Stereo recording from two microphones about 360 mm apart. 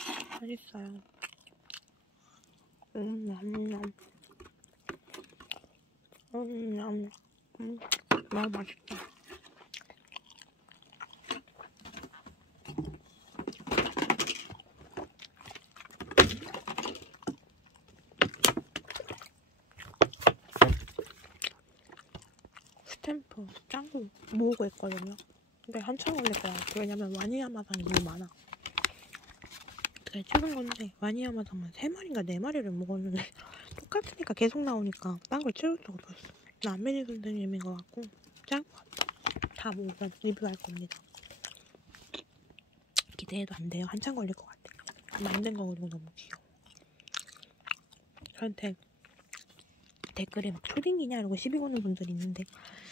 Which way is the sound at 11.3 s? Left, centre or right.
Centre.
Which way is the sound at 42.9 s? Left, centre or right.
Centre.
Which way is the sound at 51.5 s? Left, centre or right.
Left.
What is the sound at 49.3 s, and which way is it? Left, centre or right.
Biting, centre.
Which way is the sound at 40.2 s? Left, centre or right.
Centre.